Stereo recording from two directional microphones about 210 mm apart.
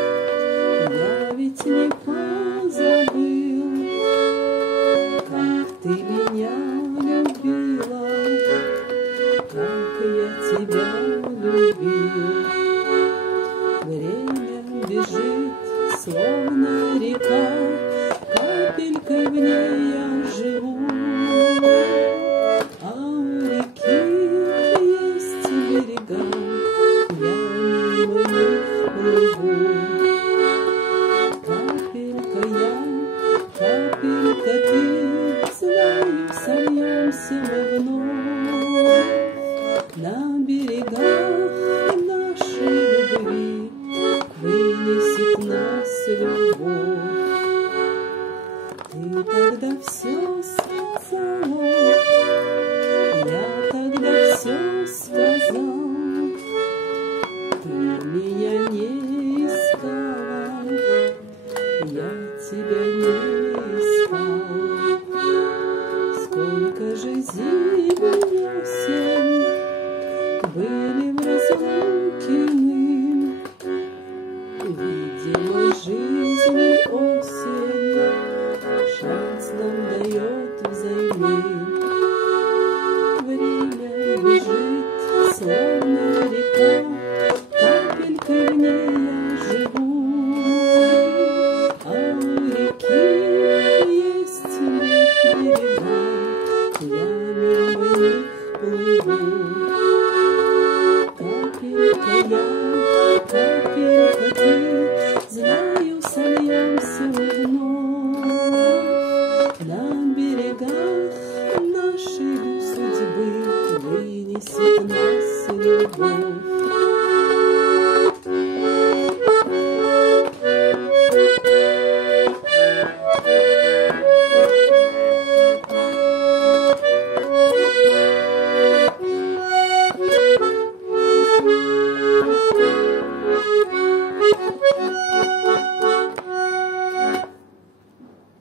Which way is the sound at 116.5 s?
30° right (ahead or behind).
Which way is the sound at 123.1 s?
20° right (ahead or behind).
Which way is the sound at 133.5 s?
20° right (ahead or behind).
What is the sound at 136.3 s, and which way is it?
Music, 20° right (ahead or behind).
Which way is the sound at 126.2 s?
25° right (ahead or behind).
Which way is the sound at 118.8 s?
20° right (ahead or behind).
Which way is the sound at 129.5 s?
30° right (ahead or behind).